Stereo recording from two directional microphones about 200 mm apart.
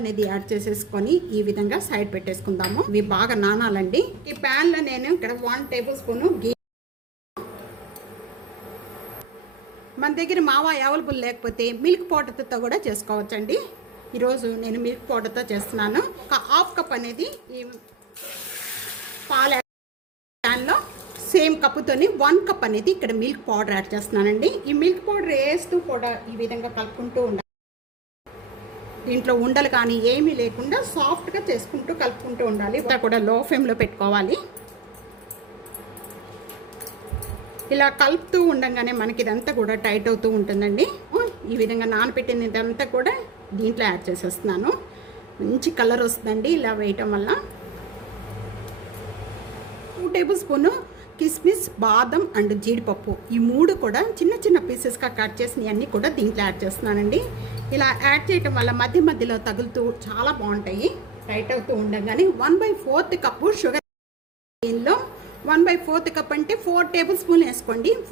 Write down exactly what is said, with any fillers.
అనేది యాడ్ చేసేసుకొని ఈ విధంగా సైడ్ పెట్టేసుకుందాము. ఇవి బాగా నానాలండి. ఈ ప్యాన్ లో నేను ఇక్కడ వన్ టేబుల్ స్పూన్ గీ, మన దగ్గర మావా అవైలబుల్ లేకపోతే మిల్క్ పౌడర్తో కూడా చేసుకోవచ్చండి. ఈరోజు నేను మిల్క్ పౌడర్తో చేస్తున్నాను. ఒక హాఫ్ కప్ అనేది ఈ పాల ప్యాన్లో సేమ్ కప్పుతోని వన్ కప్ అనేది ఇక్కడ మిల్క్ పౌడర్ యాడ్ చేస్తున్నానండి. ఈ మిల్క్ పౌడర్ వేస్తూ కూడా ఈ విధంగా కలుపుకుంటూ ఉండాలి. దీంట్లో ఉండలు కానీ ఏమీ లేకుండా సాఫ్ట్గా చేసుకుంటూ కలుపుకుంటూ ఉండాలి. ఇట్లా కూడా లో ఫ్లేమ్లో పెట్టుకోవాలి. ఇలా కలుపుతూ ఉండగానే మనకి ఇదంతా కూడా టైట్ అవుతూ ఉంటుందండి. ఈ విధంగా నానబెట్టిన ఇదంతా కూడా దీంట్లో యాడ్ చేసేస్తున్నాను. మంచి కలర్ వస్తుందండి ఇలా వేయటం వల్ల. టూ టేబుల్ స్పూను కిస్మిస్, బాదం అండ్ జీడిపప్పు ఈ మూడు కూడా చిన్న చిన్న పీసెస్గా కట్ చేసిన అన్నీ కూడా దీంట్లో యాడ్ చేస్తున్నానండి. ఇలా యాడ్ చేయటం వల్ల మధ్య మధ్యలో తగులుతూ చాలా బాగుంటాయి. టైట్ అవుతూ ఉండగానే one by fourth cup sugar, దీనిలో వన్ బై ఫోర్త్ కప్ అంటే ఫోర్ టేబుల్ స్పూన్ వేసుకోండి.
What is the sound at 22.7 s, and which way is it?
A woman's voice, 50° right (ahead or behind).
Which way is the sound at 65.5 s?
55° right (ahead or behind).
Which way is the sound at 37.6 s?
60° right (ahead or behind).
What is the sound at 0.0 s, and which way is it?
A woman's voice, 50° right (ahead or behind).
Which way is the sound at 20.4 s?
55° right (ahead or behind).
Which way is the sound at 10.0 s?
55° right (ahead or behind).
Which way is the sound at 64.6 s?
55° right (ahead or behind).